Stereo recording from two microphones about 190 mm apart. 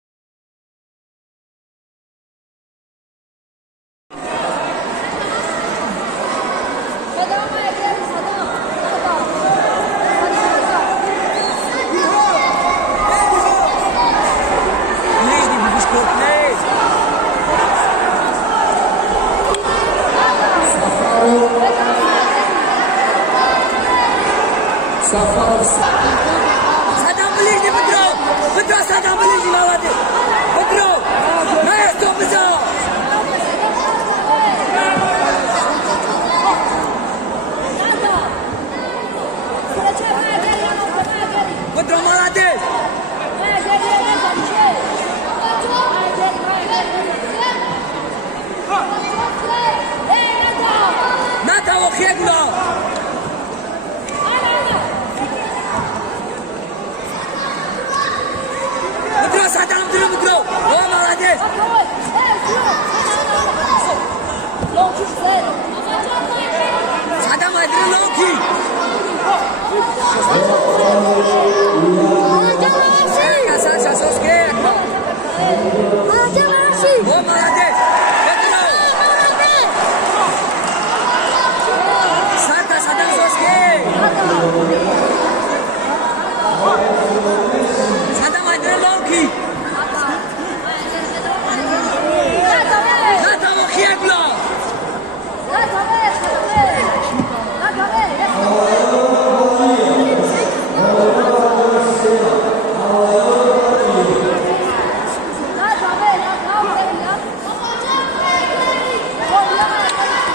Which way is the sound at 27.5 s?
60° left (ahead or behind).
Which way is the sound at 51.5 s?
60° left (ahead or behind).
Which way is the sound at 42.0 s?
60° left (ahead or behind).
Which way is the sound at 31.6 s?
50° left (ahead or behind).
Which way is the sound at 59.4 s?
60° left (ahead or behind).